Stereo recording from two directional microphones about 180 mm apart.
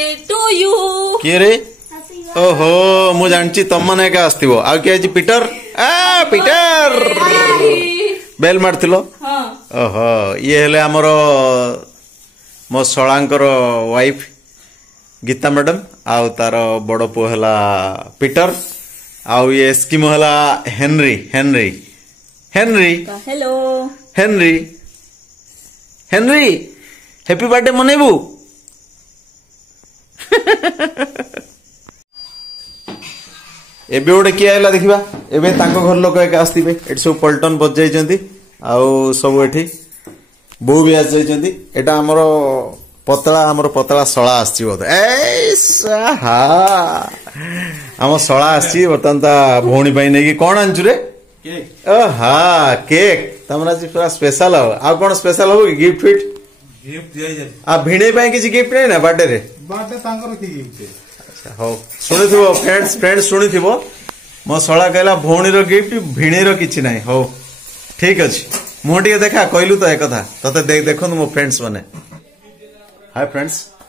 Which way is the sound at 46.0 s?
15° right (ahead or behind).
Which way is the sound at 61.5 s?
5° left (ahead or behind).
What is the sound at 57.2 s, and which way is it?
Speech, 5° right (ahead or behind).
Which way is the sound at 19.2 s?
5° right (ahead or behind).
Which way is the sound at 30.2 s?
5° right (ahead or behind).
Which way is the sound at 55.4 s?
5° right (ahead or behind).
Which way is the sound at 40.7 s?
25° left (ahead or behind).